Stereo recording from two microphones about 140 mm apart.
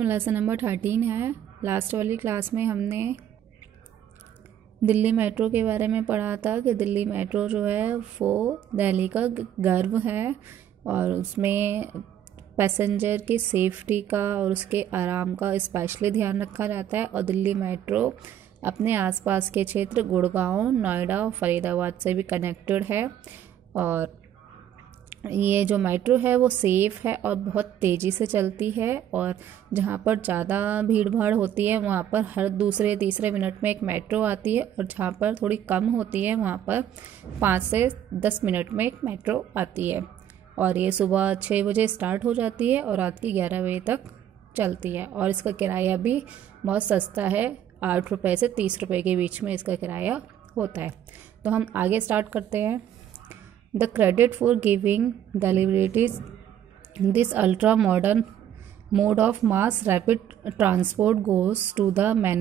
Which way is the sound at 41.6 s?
10° right (ahead or behind).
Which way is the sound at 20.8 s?
15° right (ahead or behind).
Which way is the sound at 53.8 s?
15° right (ahead or behind).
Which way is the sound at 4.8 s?
10° right (ahead or behind).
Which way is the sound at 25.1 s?
15° right (ahead or behind).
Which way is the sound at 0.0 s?
15° right (ahead or behind).